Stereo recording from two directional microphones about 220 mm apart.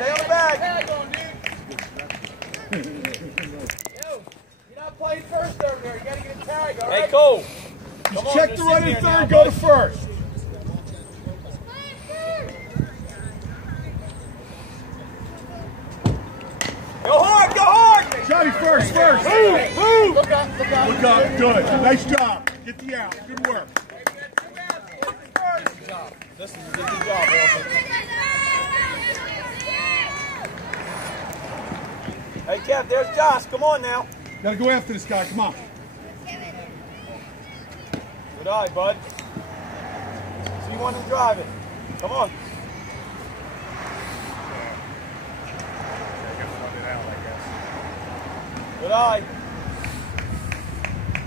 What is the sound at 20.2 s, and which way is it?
Speech, 40° right (ahead or behind).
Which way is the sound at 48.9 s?
20° left (ahead or behind).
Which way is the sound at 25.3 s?
45° right (ahead or behind).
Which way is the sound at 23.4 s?
35° right (ahead or behind).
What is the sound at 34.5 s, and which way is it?
Speech, 40° right (ahead or behind).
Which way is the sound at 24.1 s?
40° right (ahead or behind).